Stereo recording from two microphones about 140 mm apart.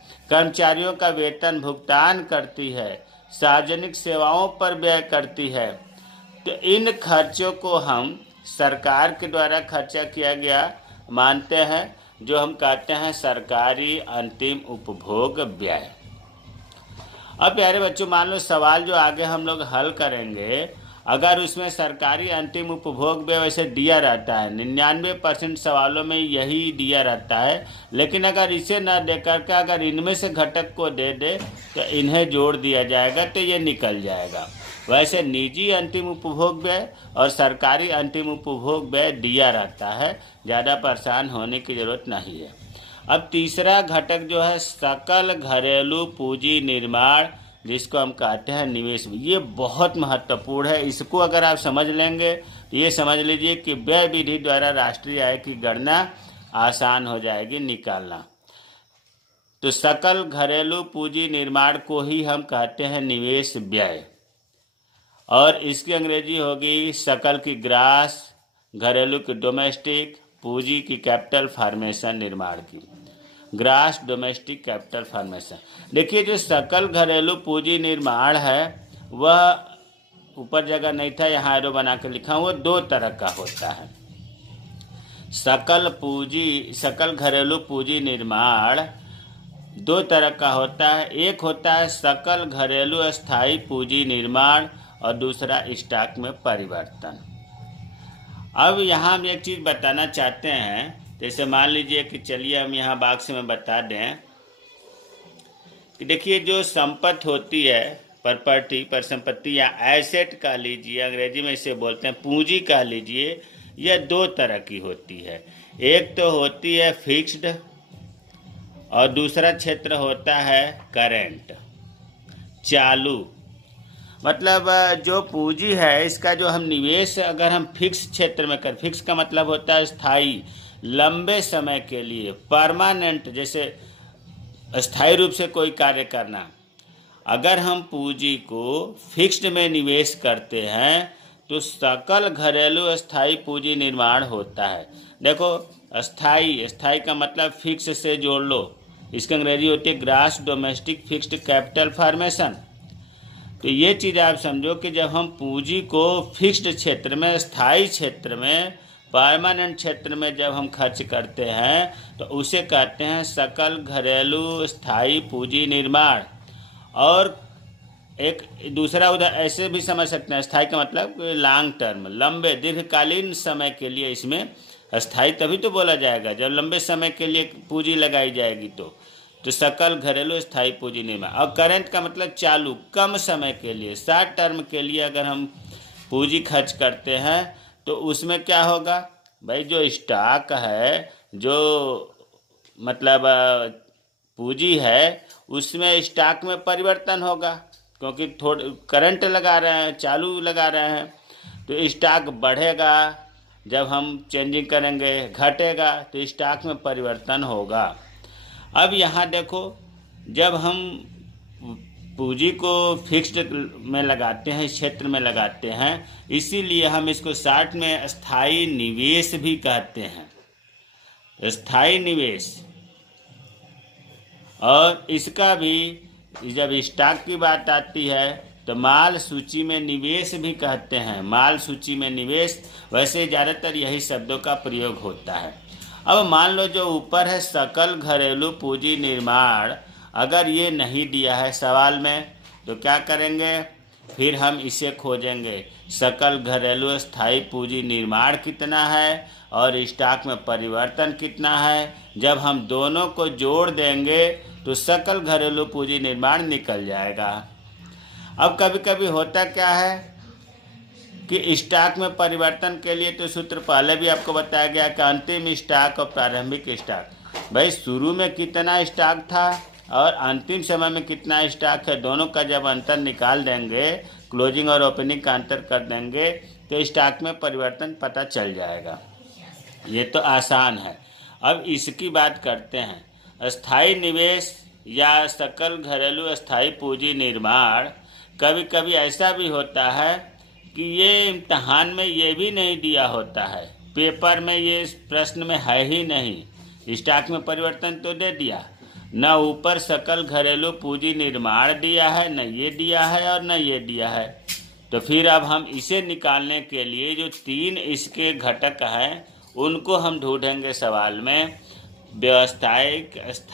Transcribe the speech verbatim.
कर्मचारियों का वेतन भुगतान करती है, सार्वजनिक सेवाओं पर व्यय करती है। तो इन खर्चों को हम सरकार के द्वारा खर्चा किया गया मानते हैं, जो हम कहते हैं सरकारी अंतिम उपभोग व्यय। अब प्यारे बच्चों, मान लो सवाल जो आगे हम लोग हल करेंगे, अगर उसमें सरकारी अंतिम उपभोग व्यय वैसे दिया रहता है, निन्यानवे परसेंट सवालों में यही दिया रहता है, लेकिन अगर इसे न दे करके अगर इनमें से घटक को दे दे तो इन्हें जोड़ दिया जाएगा तो ये निकल जाएगा। वैसे निजी अंतिम उपभोग व्यय और सरकारी अंतिम उपभोग व्यय दिया रहता है, ज़्यादा परेशान होने की ज़रूरत नहीं है। अब तीसरा घटक जो है सकल घरेलू पूंजी निर्माण, जिसको हम कहते हैं निवेश, ये बहुत महत्वपूर्ण है। इसको अगर आप समझ लेंगे तो ये समझ लीजिए कि व्यय विधि द्वारा राष्ट्रीय आय की गणना आसान हो जाएगी निकालना। तो सकल घरेलू पूंजी निर्माण को ही हम कहते हैं निवेश व्यय, और इसकी अंग्रेजी होगी सकल की ग्रास, घरेलू की डोमेस्टिक, पूंजी की कैपिटल फॉर्मेशन, निर्माण की ग्रास डोमेस्टिक कैपिटल फॉर्मेशन। देखिए जो सकल घरेलू पूंजी निर्माण है वह, ऊपर जगह नहीं था यहाँ एरो बना के लिखा, वो दो तरह का होता है। सकल पूंजी सकल घरेलू पूंजी निर्माण दो तरह का होता है। एक होता है सकल घरेलू स्थायी पूंजी निर्माण और दूसरा स्टॉक में परिवर्तन। अब यहाँ हम एक चीज़ बताना चाहते हैं, जैसे मान लीजिए कि चलिए हम यहाँ बॉक्स में बता दें कि देखिए जो संपत्ति होती है, प्रॉपर्टी पर संपत्ति या एसेट कह लीजिए, अंग्रेजी में इसे बोलते हैं पूंजी कह लीजिए, यह दो तरह की होती है। एक तो होती है फिक्स्ड और दूसरा क्षेत्र होता है करेंट, चालू। मतलब जो पूंजी है इसका जो हम निवेश अगर हम फिक्स क्षेत्र में कर, फिक्स का मतलब होता है स्थायी, लंबे समय के लिए, परमानेंट, जैसे स्थायी रूप से कोई कार्य करना। अगर हम पूंजी को फिक्स्ड में निवेश करते हैं तो सकल घरेलू स्थायी पूंजी निर्माण होता है। देखो स्थायी, स्थायी का मतलब फिक्स से जोड़ लो, इसकी अंग्रेजी होती है grass domestic fixed capital formation. तो ये चीज़ आप समझो कि जब हम पूंजी को फिक्स्ड क्षेत्र में, स्थायी क्षेत्र में, परमानेंट क्षेत्र में जब हम खर्च करते हैं तो उसे कहते हैं सकल घरेलू स्थायी पूंजी निर्माण। और एक दूसरा उदाहरण ऐसे भी समझ सकते हैं, स्थायी का मतलब लॉन्ग टर्म, लंबे दीर्घकालीन समय के लिए। इसमें स्थायी तभी तो बोला जाएगा जब लंबे समय के लिए पूंजी लगाई जाएगी तो तो सकल घरेलू स्थायी पूंजी निर्माण। और करेंट का मतलब चालू, कम समय के लिए, शॉर्ट टर्म के लिए अगर हम पूंजी खर्च करते हैं तो उसमें क्या होगा भाई, जो स्टॉक है, जो मतलब पूंजी है, उसमें स्टॉक में परिवर्तन होगा क्योंकि थोड़ा करंट लगा रहे हैं, चालू लगा रहे हैं, तो स्टॉक बढ़ेगा जब हम चेंजिंग करेंगे, घटेगा तो स्टॉक में परिवर्तन होगा। अब यहाँ देखो, जब हम पूंजी को फिक्स्ड में लगाते हैं, इस क्षेत्र में लगाते हैं, इसीलिए हम इसको शॉर्ट में स्थायी निवेश भी कहते हैं, स्थायी निवेश। और इसका भी जब स्टॉक की बात आती है तो माल सूची में निवेश भी कहते हैं, माल सूची में निवेश। वैसे ज़्यादातर यही शब्दों का प्रयोग होता है। अब मान लो जो ऊपर है सकल घरेलू पूंजी निर्माण, अगर ये नहीं दिया है सवाल में तो क्या करेंगे, फिर हम इसे खोजेंगे, सकल घरेलू स्थायी पूंजी निर्माण कितना है और स्टॉक में परिवर्तन कितना है। जब हम दोनों को जोड़ देंगे तो सकल घरेलू पूंजी निर्माण निकल जाएगा। अब कभी कभी होता क्या है कि स्टॉक में परिवर्तन के लिए तो सूत्र पहले भी आपको बताया गया कि अंतिम स्टॉक और प्रारंभिक स्टॉक। भाई शुरू में कितना स्टॉक था और अंतिम समय में कितना स्टॉक है, दोनों का जब अंतर निकाल देंगे, क्लोजिंग और ओपनिंग का अंतर कर देंगे तो स्टॉक में परिवर्तन पता चल जाएगा। ये तो आसान है। अब इसकी बात करते हैं। स्थायी निवेश या सकल घरेलू स्थायी पूंजी निर्माण, कभी कभी ऐसा भी होता है कि ये इम्तहान में ये भी नहीं दिया होता है, पेपर में ये प्रश्न में है ही नहीं। स्टॉक में परिवर्तन तो दे दिया, न ऊपर सकल घरेलू पूंजी निर्माण दिया है, न ये दिया है और न ये दिया है। तो फिर अब हम इसे निकालने के लिए जो तीन इसके घटक हैं उनको हम ढूंढेंगे सवाल में। व्यावसायिक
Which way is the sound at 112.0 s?
65° left (ahead or behind).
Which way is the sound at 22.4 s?
35° left (ahead or behind).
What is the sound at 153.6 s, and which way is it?
A man's voice, 45° left (ahead or behind).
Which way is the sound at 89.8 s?
40° left (ahead or behind).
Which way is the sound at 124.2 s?
30° left (ahead or behind).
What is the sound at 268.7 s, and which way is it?
Speech, 35° left (ahead or behind).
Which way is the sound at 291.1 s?
40° left (ahead or behind).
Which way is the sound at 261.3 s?
35° left (ahead or behind).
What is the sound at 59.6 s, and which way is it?
Speech, 35° left (ahead or behind).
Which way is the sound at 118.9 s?
60° left (ahead or behind).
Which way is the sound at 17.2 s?
40° left (ahead or behind).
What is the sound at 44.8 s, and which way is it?
Speech, 40° left (ahead or behind).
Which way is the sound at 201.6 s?
35° left (ahead or behind).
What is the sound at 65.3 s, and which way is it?
Speech, 40° left (ahead or behind).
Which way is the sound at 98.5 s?
40° left (ahead or behind).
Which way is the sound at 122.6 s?
60° left (ahead or behind).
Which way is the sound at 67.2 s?
35° left (ahead or behind).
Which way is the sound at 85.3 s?
40° left (ahead or behind).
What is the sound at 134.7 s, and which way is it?
A man's voice, 45° left (ahead or behind).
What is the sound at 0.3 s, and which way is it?
Speech, 35° left (ahead or behind).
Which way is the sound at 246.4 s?
35° left (ahead or behind).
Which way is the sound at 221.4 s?
50° left (ahead or behind).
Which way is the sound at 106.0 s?
55° left (ahead or behind).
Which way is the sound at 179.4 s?
45° left (ahead or behind).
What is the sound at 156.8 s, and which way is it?
A man's voice, 40° left (ahead or behind).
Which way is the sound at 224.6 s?
45° left (ahead or behind).